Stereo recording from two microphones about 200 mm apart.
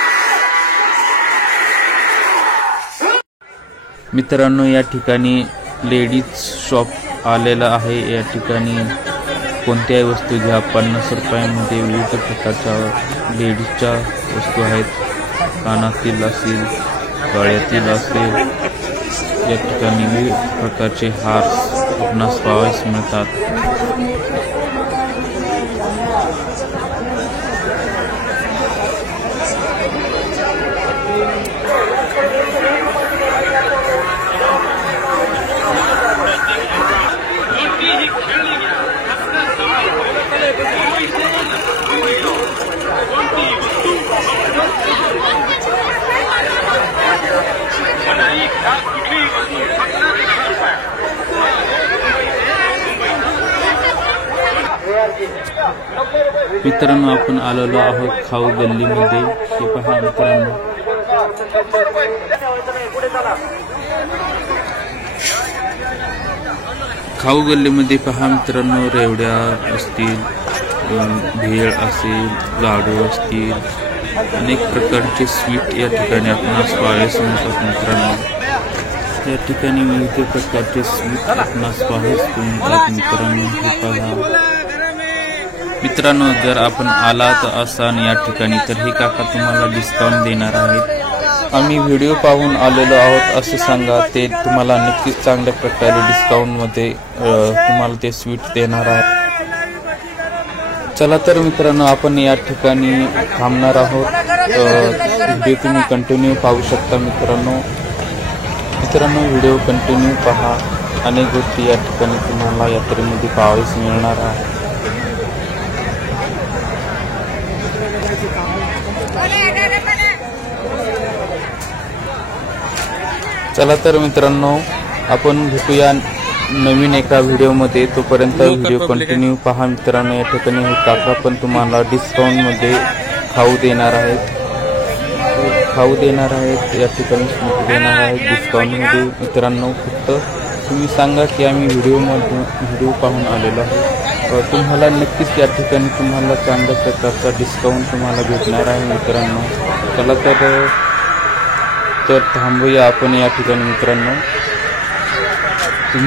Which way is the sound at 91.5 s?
Centre (ahead or behind).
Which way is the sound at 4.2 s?
Centre (ahead or behind).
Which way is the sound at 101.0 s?
Centre (ahead or behind).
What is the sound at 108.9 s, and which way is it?
Speech, centre (ahead or behind).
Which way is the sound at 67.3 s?
Centre (ahead or behind).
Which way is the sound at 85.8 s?
Centre (ahead or behind).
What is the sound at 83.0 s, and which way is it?
Speech, 40° right (ahead or behind).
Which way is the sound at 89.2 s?
5° right (ahead or behind).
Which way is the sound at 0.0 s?
50° right (ahead or behind).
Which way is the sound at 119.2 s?
40° right (ahead or behind).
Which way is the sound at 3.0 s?
45° right (ahead or behind).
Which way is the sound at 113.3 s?
Centre (ahead or behind).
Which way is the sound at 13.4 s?
Centre (ahead or behind).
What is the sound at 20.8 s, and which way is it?
Speech, centre (ahead or behind).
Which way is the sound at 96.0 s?
25° right (ahead or behind).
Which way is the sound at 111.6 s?
Centre (ahead or behind).